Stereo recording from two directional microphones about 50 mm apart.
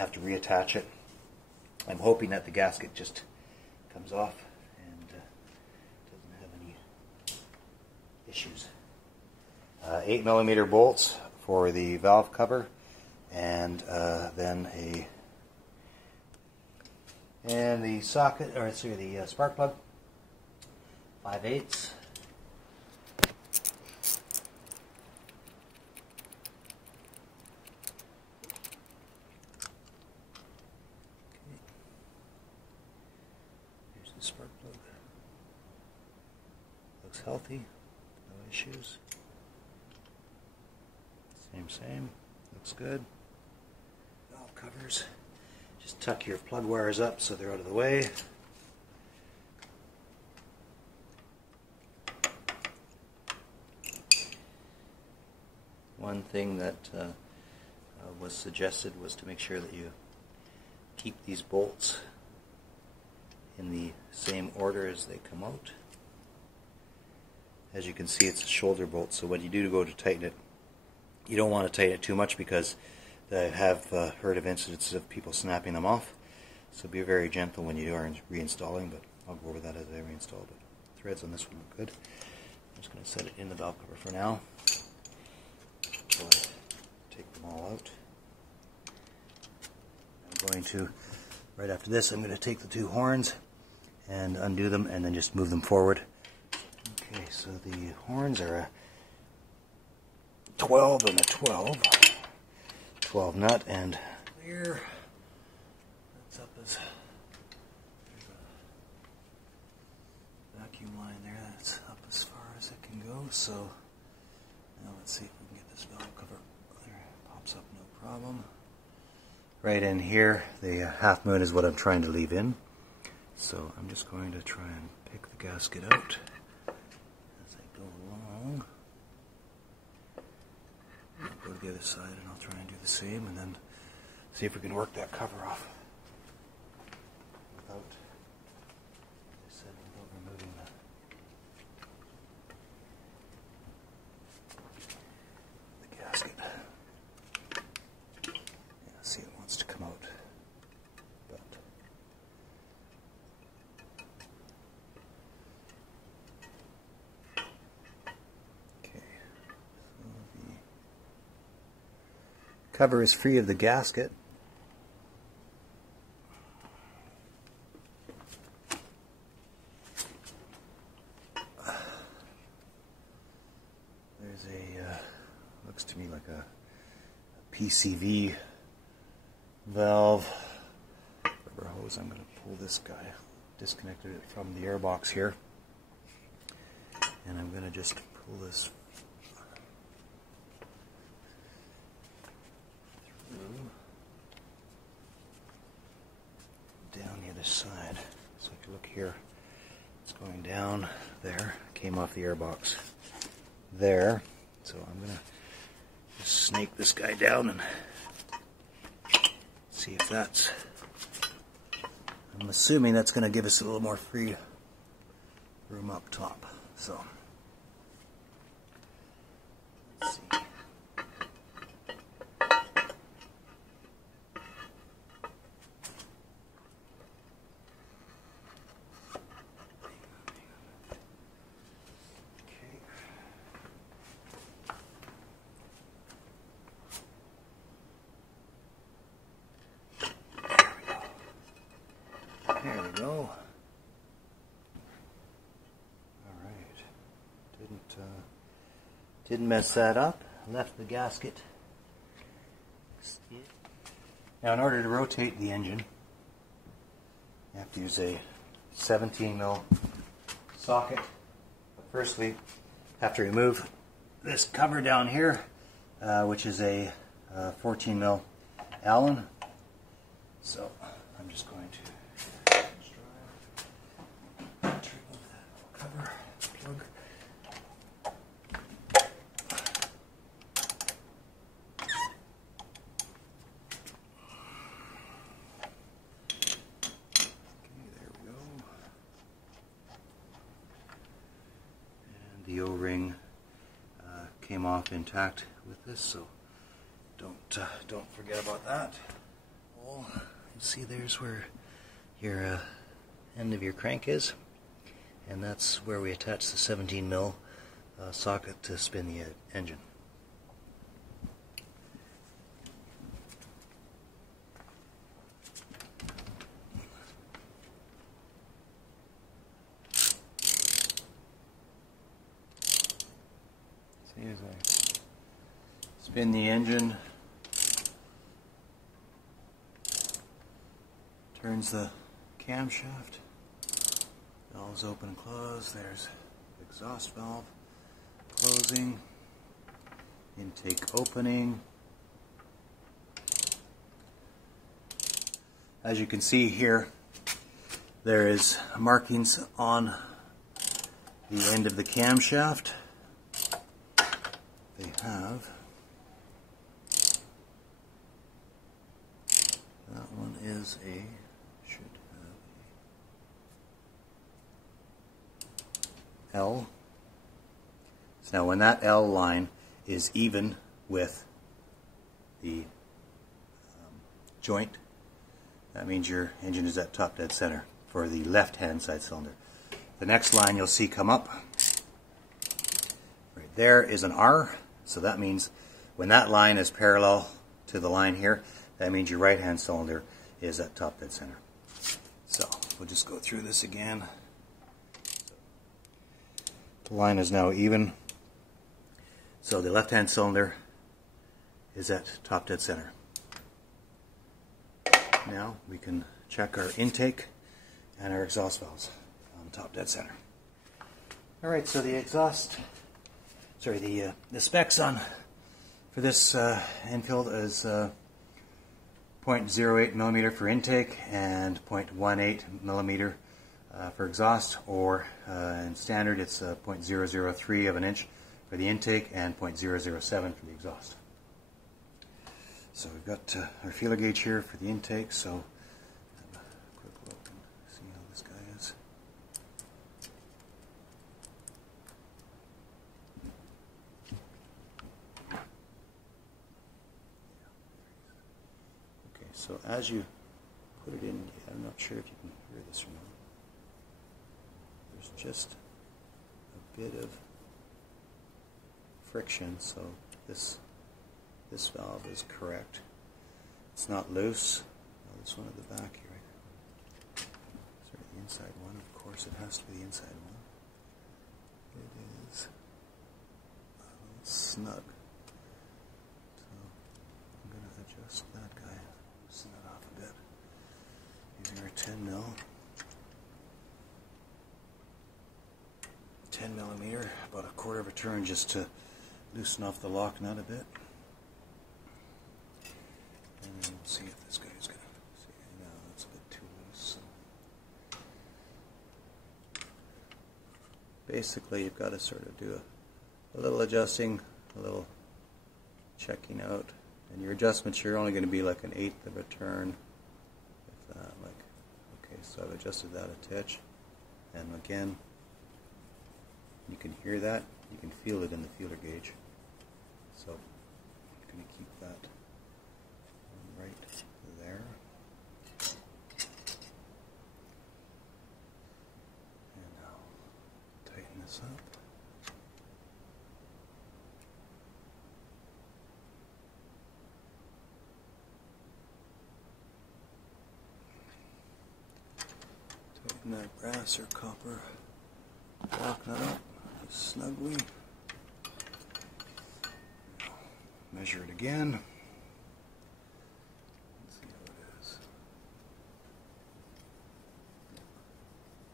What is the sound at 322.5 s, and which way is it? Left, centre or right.
Pulleys, centre.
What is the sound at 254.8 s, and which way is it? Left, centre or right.
Speech, left.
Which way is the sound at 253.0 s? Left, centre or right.
Right.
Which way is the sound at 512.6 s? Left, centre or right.
Left.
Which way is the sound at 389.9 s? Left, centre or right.
Left.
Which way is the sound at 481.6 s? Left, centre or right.
Left.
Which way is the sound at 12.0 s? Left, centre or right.
Left.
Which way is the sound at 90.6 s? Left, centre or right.
Right.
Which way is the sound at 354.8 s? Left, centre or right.
Left.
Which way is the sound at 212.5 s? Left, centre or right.
Right.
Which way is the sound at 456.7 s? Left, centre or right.
Left.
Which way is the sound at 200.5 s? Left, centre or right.
Right.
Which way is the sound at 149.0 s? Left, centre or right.
Right.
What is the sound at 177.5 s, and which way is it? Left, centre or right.
Speech, right.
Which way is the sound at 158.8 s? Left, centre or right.
Right.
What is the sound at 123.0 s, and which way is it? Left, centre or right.
Speech, right.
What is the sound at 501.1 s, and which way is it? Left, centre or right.
Speech, left.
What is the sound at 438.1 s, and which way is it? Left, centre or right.
Whispering, left.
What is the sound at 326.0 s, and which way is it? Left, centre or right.
Speech, left.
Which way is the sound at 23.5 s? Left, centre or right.
Centre.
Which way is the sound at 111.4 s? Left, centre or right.
Right.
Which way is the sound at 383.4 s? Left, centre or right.
Left.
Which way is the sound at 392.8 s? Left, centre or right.
Left.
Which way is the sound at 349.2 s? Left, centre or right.
Left.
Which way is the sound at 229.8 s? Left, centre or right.
Centre.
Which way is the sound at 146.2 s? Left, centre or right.
Right.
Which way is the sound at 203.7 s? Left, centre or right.
Right.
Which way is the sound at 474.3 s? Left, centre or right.
Left.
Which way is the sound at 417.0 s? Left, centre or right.
Left.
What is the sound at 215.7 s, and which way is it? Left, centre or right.
Speech, right.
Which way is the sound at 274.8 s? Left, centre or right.
Left.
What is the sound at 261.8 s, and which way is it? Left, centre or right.
Speech, left.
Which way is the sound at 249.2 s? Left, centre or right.
Right.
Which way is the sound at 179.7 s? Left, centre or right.
Right.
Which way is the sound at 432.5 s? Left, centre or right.
Left.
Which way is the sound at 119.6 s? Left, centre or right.
Right.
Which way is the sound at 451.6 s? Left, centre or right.
Left.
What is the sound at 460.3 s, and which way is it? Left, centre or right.
Speech, left.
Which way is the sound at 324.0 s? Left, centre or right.
Left.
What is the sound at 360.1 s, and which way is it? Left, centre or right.
Speech, left.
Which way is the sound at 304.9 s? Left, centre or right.
Centre.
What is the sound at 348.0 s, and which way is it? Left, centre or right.
Speech, left.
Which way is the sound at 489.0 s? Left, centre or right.
Left.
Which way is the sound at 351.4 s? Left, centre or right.
Left.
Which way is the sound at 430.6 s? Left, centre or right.
Left.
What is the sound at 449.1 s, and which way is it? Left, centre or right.
Speech, left.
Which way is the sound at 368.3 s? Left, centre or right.
Left.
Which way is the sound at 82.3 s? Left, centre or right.
Left.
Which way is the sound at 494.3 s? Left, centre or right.
Left.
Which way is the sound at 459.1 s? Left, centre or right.
Left.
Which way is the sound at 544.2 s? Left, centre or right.
Left.